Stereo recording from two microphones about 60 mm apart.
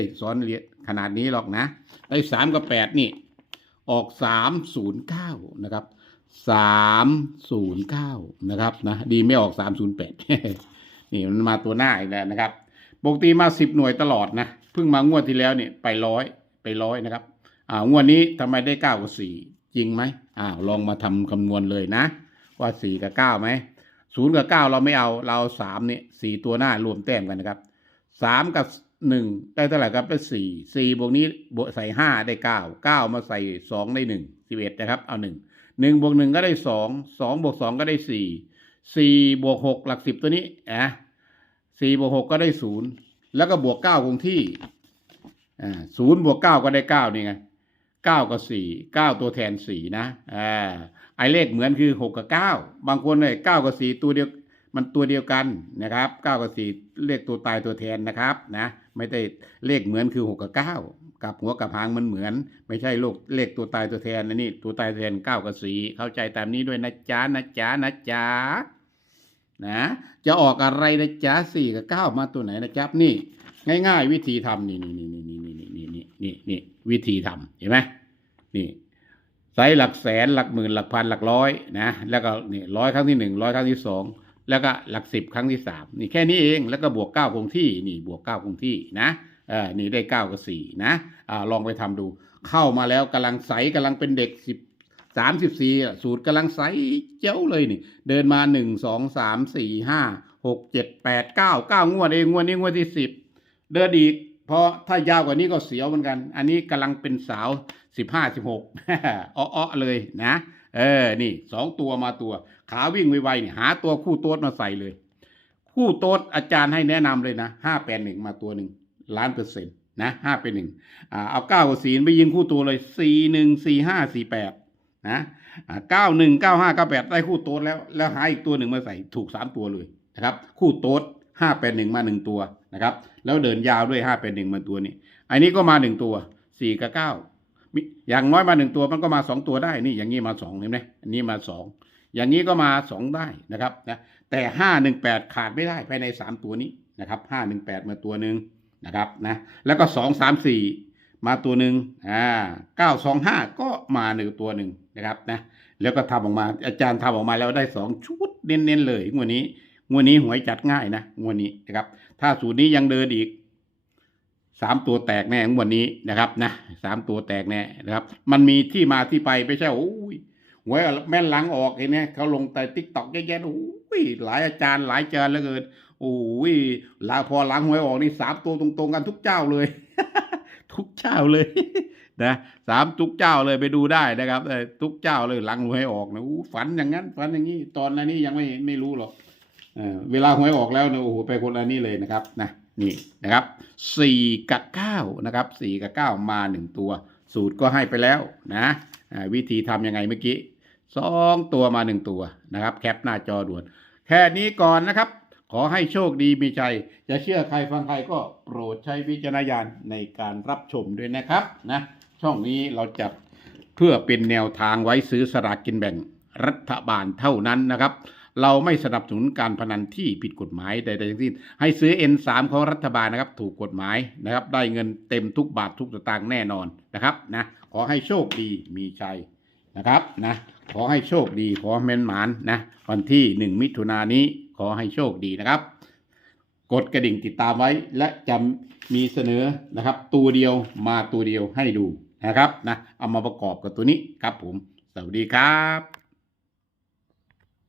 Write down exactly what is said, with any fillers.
ซ้อนขนาดนี้หรอกนะได้สามกับแปดนี่ออกสามศูนย์เก้านะครับสามศูนย์เก้านะครับนะดีไม่ออกสามศูนย์แปดนี่มันมาตัวหน้าอีกแล้วนะครับปกติมาสิบหน่วยตลอดนะเพิ่งมางวดที่แล้วเนี่ยไปร้อยไปร้อยนะครับอ่างวดนี้ทำไมได้เก้ากับสี่จริงไหมอ้าวลองมาทำคำนวณเลยนะว่าสี่กับเก้าไหมศูนย์กับเก้าเราไม่เอาเราสามเนี่ยสี่ตัวหน้ารวมแต้มกันนะครับสามกับหนึ่งได้เท่าไหร่ครับได้สี่สี่บวกนี้บวกใส่ห้าได้เก้าเก้ามาใส่สองได้หนึ่งสิบเอ็ดนะครับเอาหนึ่งหนึ่งบวกหนึ่งก็ได้สองสองบวกสองก็ได้สี่สี่บวกหกหลักสิบตัวนี้อ่ะสี่บวกหกก็ได้ศูนย์แล้วก็บวกเก้าคงที่อ่าศูนย์บวกเก้าก็ได้เก้านี่ไงเก้ากับสี่เก้าตัวแทนสี่นะอ่าไอเลขเหมือนคือหกกับเก้าบางคนเลยเก้ากับสี่ตัวเดียวมันตัวเดียวกันนะครับเก้ากับสี่เลขตัวตายตัวแทนนะครับนะไม่ได้เลขเหมือนคือหกกับเก้ากับหัวกับหางมันเหมือนไม่ใช่โลกเลขตัวตายตัวแทนนะนี่ตัวตายตัวแทนเก้ากับสี่เข้าใจตามนี้ด้วยนะจ๊ะนะจ๊ะนะจ๊ะนะจะออกอะไรนะจ๊ะสี่กับเก้ามาตัวไหนนะจ๊ะนี่ง่ายๆวิธีทำนี่นี่นี่นี่นี่นี่นี่นี่นี่นี่วิธีทำเห็นไหมนี่ใส่หลักแสนหลักหมื่นหลักพันหลักร้อยนะแล้วก็นี่ร้อยครั้งที่หนึ่งร้อยครั้งที่สองแล้วก็หลักสิบครั้งที่สามนี่แค่นี้เองแล้วก็บวกเก้าคงที่นี่บวกเก้าคงที่นะเออนี่ได้เก้ากับสี่นะอ่าลองไปทำดูเข้ามาแล้วกำลังใสกำลังเป็นเด็กสิบสามสิบสี่สูตรกำลังใสเจ้าเลยนี่เดินมาหนึ่งสองสามสี่ห้าหกเจ็ดแปดเก้าเก้างวดเองงวดนี้งวดที่สิบเดินอีกเพราะถ้ายาวกว่านี้ก็เสียวเหมือนกันอันนี้กำลังเป็นสาวสิบห้าสิบหกอ้อๆเลยนะเออนี่สองตัวมาตัวขาวิ่งไวๆเนี่ยหาตัวคู่โต๊ดมาใส่เลยคู่โต๊ดอาจารย์ให้แนะนำเลยนะห้าแปดหนึ่งมาตัวหนึ่งล้านเปอร์เซ็นต์นะห้าเป็นหนึ่งอ่าเอาเก้ากับสี่ไปยิงคู่ตัวเลยสี่หนึ่งสี่ห้าสี่แปดนะอ่าเก้าหนึ่งเก้าห้าเก้าแปดได้คู่โต๊ดแล้วแล้วหาอีกตัวหนึ่งมาใส่ถูกสามตัวเลยนะครับคู่โต๊ดห้าแปดหนึ่งมาหนึ่งตัวนะครับแล้วเดินยาวด้วยห้าแปดหนึ่งมาตัวนี้อันนี้ก็มาหนึ่งตัวสี่กับเก้าอย่างน้อยมาหนึ่งตัวมันก็มาสองตัวได้นี่อย่างนี้มาสองเห็นไหมอันนี้มาสองอย่างนี้ก็มาสองได้นะครับนะแต่ห้าหนึ่งแปดขาดไม่ได้ภายในสามตัวนี้นะครับห้าหนึ่งแปดมาตัวหนึ่งนะครับนะแล้วก็สองสามสี่มาตัวหนึ่งอ่าเก้าสองห้าก็มาหนึ่งตัวหนึ่งนะครับนะแล้วก็ทำออกมาอาจารย์ทำออกมาแล้วได้สองชุดเน้นๆเลยงวดนี้งวดนี้หวยจัดง่ายนะงวดนี้นะครับถ้าสูตรนี้ยังเดินอีกสามตัวแตกแน่งวดนี้นะครับนะสามตัวแตกแน่นะครับมันมีที่มาที่ไปไม่ใช่โอ้ยหวยแม่นหลังออกเห็นไหมเขาลงแต่ติ๊กต็อกแย่ๆโอ้ยหลายอาจารย์หลายอาจารย์เหลือเกินโอ้ยลาพอหลังหวยออกนี่สามตัวตรงๆกันทุกเจ้าเลย ทุกเจ้าเลย นะสามทุกเจ้าเลยไปดูได้นะครับทุกเจ้าเลยหลังหวยออกนะอู้ฝันอย่างนั้นฝันอย่างนี้ตอนนี้ยังไม่ไม่รู้หรอกเออเวลาหวยออกแล้วเนี่ยโอ้โหไปคนละนี่เลยนะครับนะนี่นะครับสี่กับเก้านะครับสี่กับเก้ามาหนึ่งตัวสูตรก็ให้ไปแล้วนะวิธีทำยังไงเมื่อกี้สองตัวมาหนึ่งตัวนะครับแคปหน้าจอด่วนแค่นี้ก่อนนะครับขอให้โชคดีมีใจจะเชื่อใครฟังใครก็โปรดใช้วิจารณญาณในการรับชมด้วยนะครับนะช่องนี้เราจัดเพื่อเป็นแนวทางไว้ซื้อสลากกินแบ่งรัฐบาลเท่านั้นนะครับเราไม่สนับสนุนการพนันที่ผิดกฎหมายใดๆทั้งสิ้นให้ซื้อ เอ็น สาม ของรัฐบาลนะครับถูกกฎหมายนะครับได้เงินเต็มทุกบาททุกสตางค์แน่นอนนะครับนะขอให้โชคดีมีชัยนะครับนะขอให้โชคดีขอให้แม่นหมานนะวันที่หนึ่งมิถุนายนนี้ขอให้โชคดีนะครับกดกระดิ่งติดตามไว้และจะมีเสนอนะครับตัวเดียวมาตัวเดียวให้ดูนะครับนะเอามาประกอบกับตัวนี้ครับผมสวัสดีครับ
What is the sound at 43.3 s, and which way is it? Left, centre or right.
Speech, left.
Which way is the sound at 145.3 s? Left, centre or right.
Left.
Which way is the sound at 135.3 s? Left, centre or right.
Left.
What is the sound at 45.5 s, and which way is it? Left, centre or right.
Speech, left.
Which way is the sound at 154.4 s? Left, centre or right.
Left.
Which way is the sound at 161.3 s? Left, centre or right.
Centre.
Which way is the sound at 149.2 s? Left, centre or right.
Right.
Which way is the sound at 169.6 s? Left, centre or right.
Left.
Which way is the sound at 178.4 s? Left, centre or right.
Left.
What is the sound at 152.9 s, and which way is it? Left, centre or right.
Speech, centre.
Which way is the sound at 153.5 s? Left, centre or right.
Right.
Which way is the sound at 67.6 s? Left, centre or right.
Left.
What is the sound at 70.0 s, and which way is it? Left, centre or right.
Speech, left.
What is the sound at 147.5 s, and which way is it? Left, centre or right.
Speech, left.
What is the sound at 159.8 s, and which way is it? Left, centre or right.
Speech, left.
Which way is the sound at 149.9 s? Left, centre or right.
Centre.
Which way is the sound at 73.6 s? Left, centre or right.
Left.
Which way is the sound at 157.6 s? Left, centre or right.
Left.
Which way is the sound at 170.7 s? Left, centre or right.
Left.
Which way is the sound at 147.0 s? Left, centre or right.
Left.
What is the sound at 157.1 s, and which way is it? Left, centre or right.
Speech, left.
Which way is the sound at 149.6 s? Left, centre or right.
Right.